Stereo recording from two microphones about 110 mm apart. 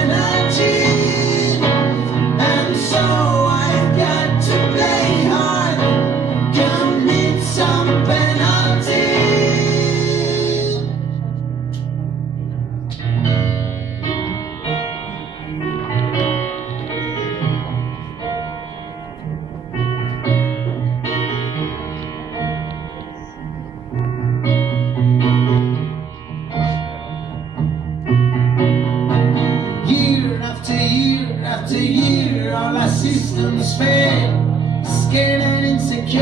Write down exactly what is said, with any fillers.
All our systems fail, scared and insecure.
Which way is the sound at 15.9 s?
30° left (ahead or behind).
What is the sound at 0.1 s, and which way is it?
Music, 25° left (ahead or behind).